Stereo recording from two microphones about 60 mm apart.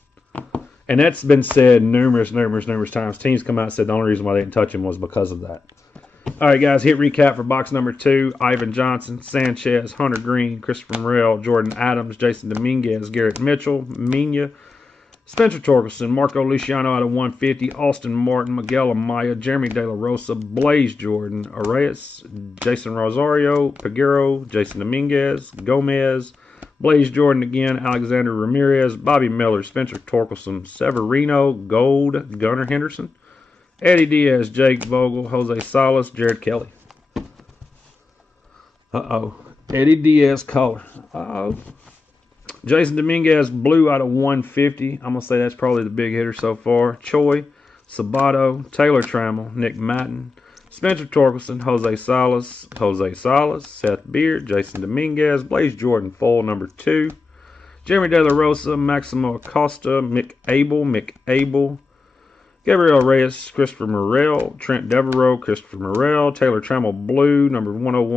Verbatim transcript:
And that's been said numerous, numerous, numerous times. Teams come out and said the only reason why they didn't touch him was because of that. All right, guys, hit recap for box number two. Ivan Johnson, Sanchez, Hunter Green, Christopher Morel, Jordan Adams, Jason Dominguez, Garrett Mitchell, Mina, Spencer Torkelson, Marco Luciano out of one fifty, Austin Martin, Miguel Amaya, Jeremy De La Rosa, Blaze Jordan, Arias, Jason Rosario, Peguero, Jason Dominguez, Gomez, Blaze Jordan again, Alexander Ramirez, Bobby Miller, Spencer Torkelson, Severino, Gold, Gunnar Henderson, Eddie Diaz, Jake Vogel, Jose Salas, Jared Kelly. Uh-oh. Eddie Diaz color. Uh-oh. Jason Dominguez, blue out of one fifty. I'm going to say that's probably the big hitter so far. Choi, Sabato, Taylor Trammell, Nick Matton, Spencer Torkelson, Jose Salas, Jose Salas, Seth Beard, Jason Dominguez, Blaze Jordan, foil number two. Jeremy De La Rosa, Maximo Acosta, Mick Abel, Mick Abel, Gabriel Reyes, Christopher Morel, Trent Devereaux, Christopher Morel, Taylor Trammell, blue, number one oh one.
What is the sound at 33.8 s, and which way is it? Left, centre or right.
Speech, left.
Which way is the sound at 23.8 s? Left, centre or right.
Centre.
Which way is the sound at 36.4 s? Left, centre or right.
Centre.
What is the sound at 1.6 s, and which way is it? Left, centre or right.
Speech, left.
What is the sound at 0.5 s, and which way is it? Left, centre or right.
Chop, centre.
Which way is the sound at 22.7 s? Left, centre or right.
Left.